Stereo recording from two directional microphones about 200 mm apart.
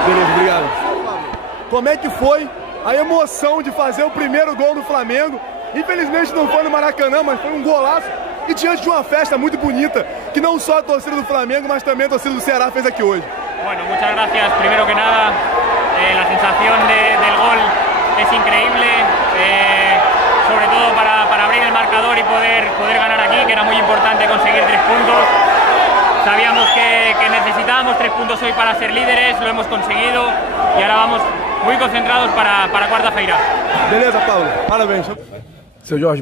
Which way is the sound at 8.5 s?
45° right (ahead or behind).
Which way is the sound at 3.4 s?
45° right (ahead or behind).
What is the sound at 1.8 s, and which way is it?
Speech, 30° right (ahead or behind).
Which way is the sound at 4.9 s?
45° right (ahead or behind).